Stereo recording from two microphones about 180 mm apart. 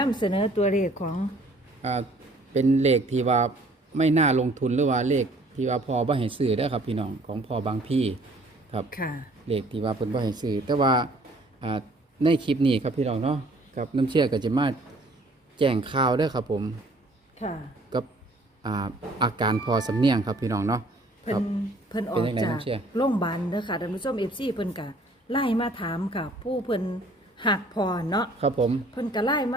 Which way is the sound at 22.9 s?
25° left (ahead or behind).